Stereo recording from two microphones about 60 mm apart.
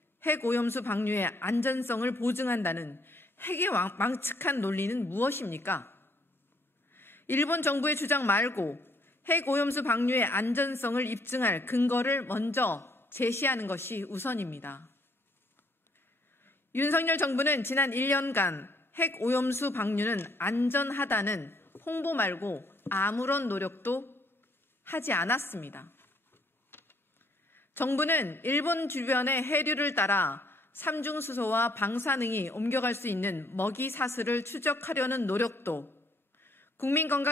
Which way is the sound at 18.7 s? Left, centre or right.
Left.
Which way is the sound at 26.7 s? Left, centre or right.
Left.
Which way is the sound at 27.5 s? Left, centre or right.
Left.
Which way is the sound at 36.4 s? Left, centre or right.
Left.